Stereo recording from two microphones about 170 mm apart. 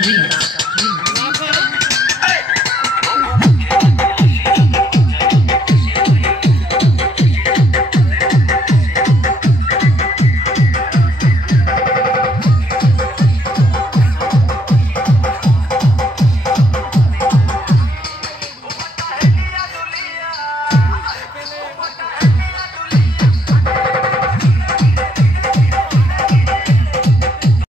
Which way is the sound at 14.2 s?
55° left (ahead or behind).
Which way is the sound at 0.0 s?
25° right (ahead or behind).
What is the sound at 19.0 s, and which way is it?
Music, 60° left (ahead or behind).